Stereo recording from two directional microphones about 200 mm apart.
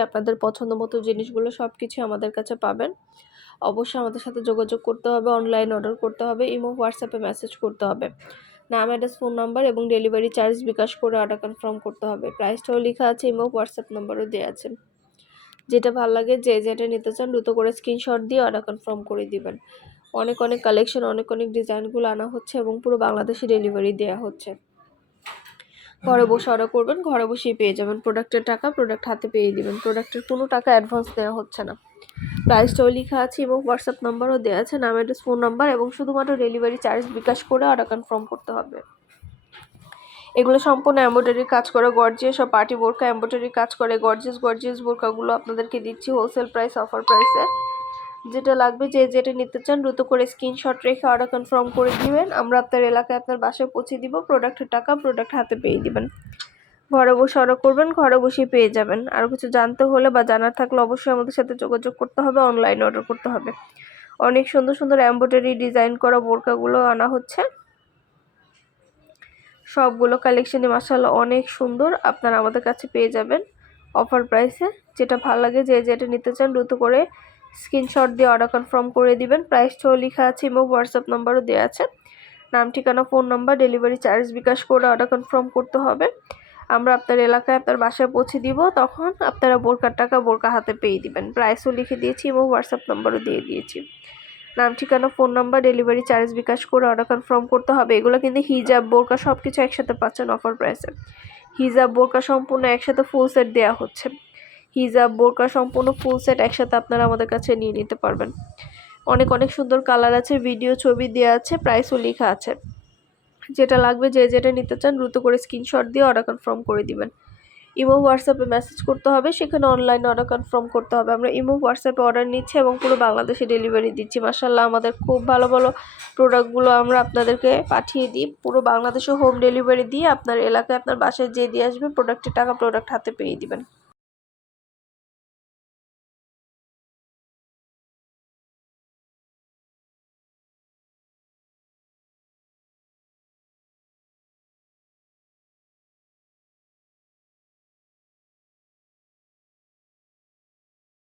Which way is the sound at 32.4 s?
25° left (ahead or behind).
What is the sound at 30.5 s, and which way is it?
Speech, 10° right (ahead or behind).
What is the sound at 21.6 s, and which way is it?
Speech, 35° left (ahead or behind).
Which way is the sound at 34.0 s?
25° left (ahead or behind).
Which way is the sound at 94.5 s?
20° left (ahead or behind).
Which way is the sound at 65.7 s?
20° left (ahead or behind).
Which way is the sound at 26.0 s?
30° left (ahead or behind).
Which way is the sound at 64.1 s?
15° left (ahead or behind).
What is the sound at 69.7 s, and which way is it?
A woman's voice, 15° left (ahead or behind).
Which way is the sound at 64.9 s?
15° left (ahead or behind).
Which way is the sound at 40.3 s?
5° left (ahead or behind).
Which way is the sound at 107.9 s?
20° left (ahead or behind).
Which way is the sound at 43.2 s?
5° left (ahead or behind).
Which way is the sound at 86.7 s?
20° left (ahead or behind).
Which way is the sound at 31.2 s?
10° left (ahead or behind).